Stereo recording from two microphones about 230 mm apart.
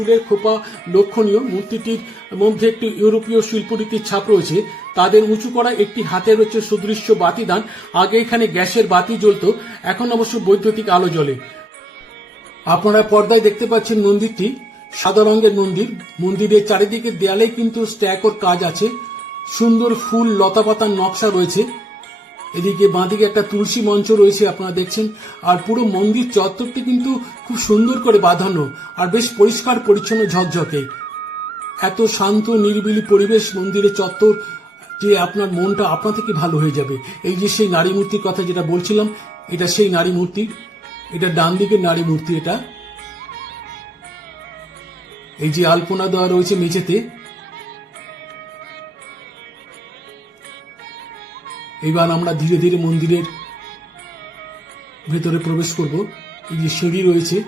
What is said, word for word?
ফুলের খোপা লক্ষণীয়। মূর্তিটির মধ্যে একটি ইউরোপীয় শিল্পরীতির ছাপ রয়েছে। তাদের উঁচু করা একটি হাতে রয়েছে সুদৃশ্য বাতিদান। আগে এখানে গ্যাসের বাতি জ্বলত, এখন অবশ্য বৈদ্যুতিক আলো জ্বলে। আপনারা পর্দায় দেখতে পাচ্ছেন মন্দিরটি সাদা রঙের মন্দির। মন্দিরের চারিদিকে দেয়ালে কিন্তু স্ট্যাকোর কাজ আছে, সুন্দর ফুল লতা পাতার নকশা রয়েছে। এদিকে বাঁদিকে একটা তুলসী মঞ্চ রয়েছে আপনারা দেখছেন। আর পুরো মন্দির চত্বরটি কিন্তু খুব সুন্দর করে বাঁধানো আর বেশ পরিষ্কার পরিচ্ছন্ন ঝকঝকে। এত শান্ত নিরিবিলি পরিবেশ মন্দিরের চত্বর যে আপনার মনটা আপনা থেকে ভালো হয়ে যাবে। এই যে সেই নারী মূর্তির কথা যেটা বলছিলাম, এটা সেই নারী মূর্তি। এটা ডান দিকের নারী মূর্তি। এটা এই যে আলপনা দেওয়া রয়েছে মেঝেতে। এবার আমরা ধীরে ধীরে মন্দিরের ভেতরে প্রবেশ করব। এই যে সিঁড়ি রয়েছে,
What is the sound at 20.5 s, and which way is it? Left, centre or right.
A man's voice, centre.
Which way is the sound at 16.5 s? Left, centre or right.
Centre.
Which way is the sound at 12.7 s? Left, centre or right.
Centre.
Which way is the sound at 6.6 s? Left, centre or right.
Centre.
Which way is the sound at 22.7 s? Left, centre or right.
Centre.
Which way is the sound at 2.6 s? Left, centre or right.
Centre.